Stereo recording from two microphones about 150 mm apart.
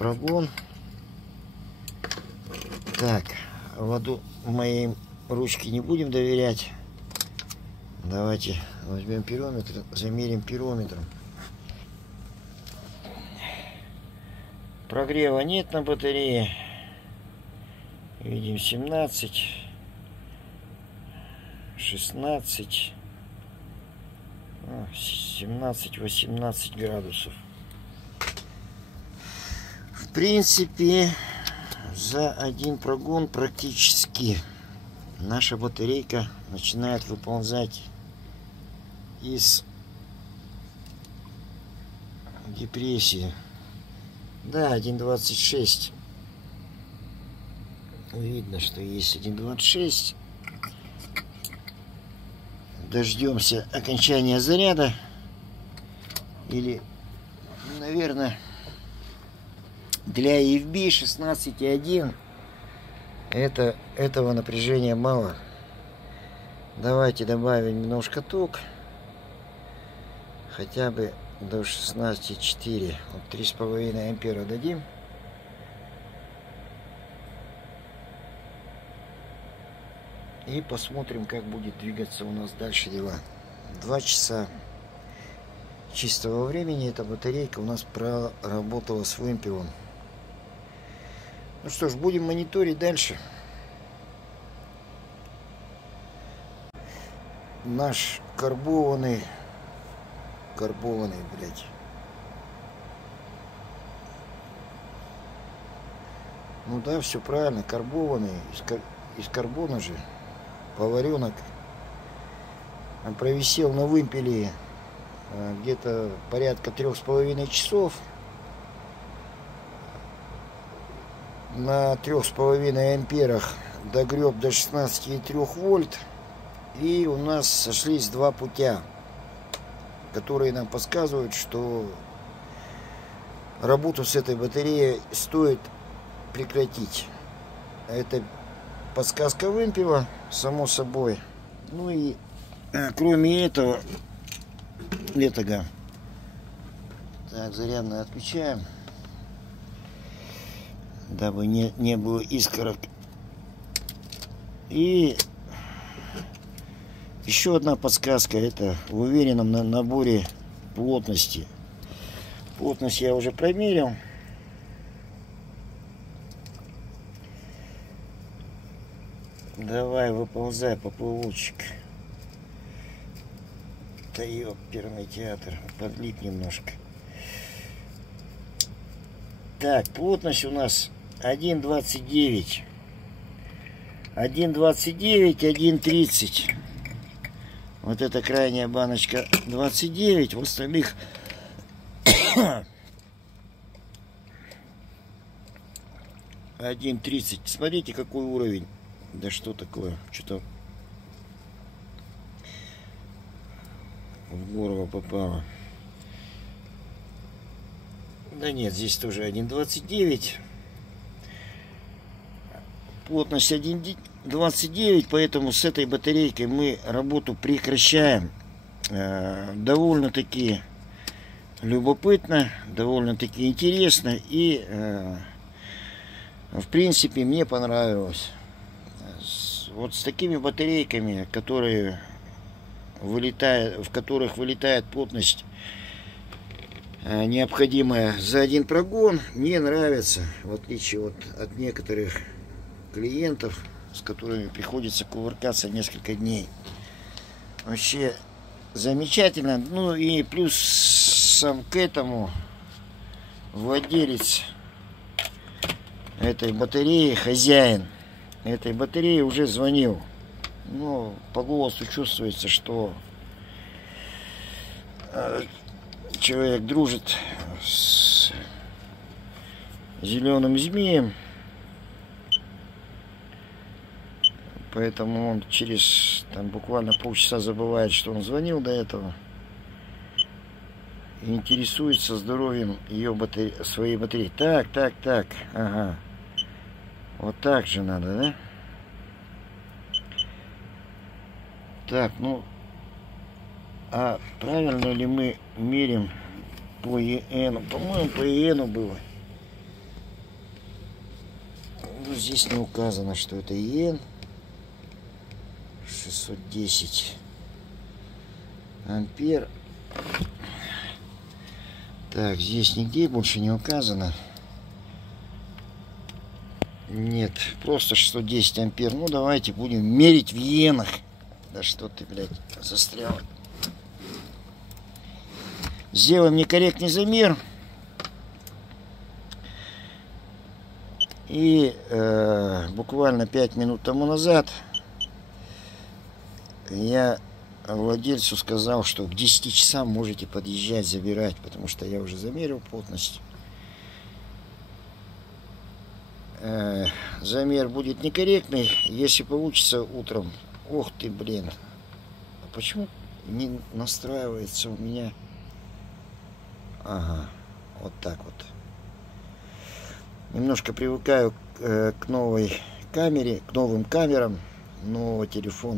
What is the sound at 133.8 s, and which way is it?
Speech, centre (ahead or behind).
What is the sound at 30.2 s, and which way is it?
Speech, 10° left (ahead or behind).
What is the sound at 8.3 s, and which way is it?
Speech, 5° left (ahead or behind).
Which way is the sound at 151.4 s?
5° left (ahead or behind).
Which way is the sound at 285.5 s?
15° left (ahead or behind).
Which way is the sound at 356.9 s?
20° left (ahead or behind).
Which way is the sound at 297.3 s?
10° right (ahead or behind).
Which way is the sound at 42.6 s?
25° left (ahead or behind).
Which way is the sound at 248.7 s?
Centre (ahead or behind).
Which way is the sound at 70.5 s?
Centre (ahead or behind).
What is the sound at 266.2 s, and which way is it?
Speech, 10° right (ahead or behind).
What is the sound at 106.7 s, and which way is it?
Speech, centre (ahead or behind).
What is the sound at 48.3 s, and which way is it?
Speech, 10° left (ahead or behind).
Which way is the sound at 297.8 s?
10° left (ahead or behind).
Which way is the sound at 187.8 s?
20° right (ahead or behind).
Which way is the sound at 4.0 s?
5° left (ahead or behind).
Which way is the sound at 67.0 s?
Centre (ahead or behind).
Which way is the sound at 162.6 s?
Centre (ahead or behind).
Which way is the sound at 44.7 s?
25° left (ahead or behind).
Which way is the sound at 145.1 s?
5° right (ahead or behind).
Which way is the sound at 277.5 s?
15° left (ahead or behind).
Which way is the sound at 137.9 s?
5° left (ahead or behind).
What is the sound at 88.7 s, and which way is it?
Speech, centre (ahead or behind).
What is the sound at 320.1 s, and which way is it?
Speech, 20° right (ahead or behind).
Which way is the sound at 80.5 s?
5° right (ahead or behind).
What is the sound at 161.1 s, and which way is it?
Speech, centre (ahead or behind).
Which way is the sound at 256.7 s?
25° right (ahead or behind).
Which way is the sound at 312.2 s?
40° right (ahead or behind).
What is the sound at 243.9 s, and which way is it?
Speech, centre (ahead or behind).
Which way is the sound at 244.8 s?
10° right (ahead or behind).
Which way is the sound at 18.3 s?
5° right (ahead or behind).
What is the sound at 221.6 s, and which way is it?
Speech, 10° right (ahead or behind).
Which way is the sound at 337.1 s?
10° right (ahead or behind).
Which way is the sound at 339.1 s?
5° right (ahead or behind).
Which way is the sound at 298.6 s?
20° left (ahead or behind).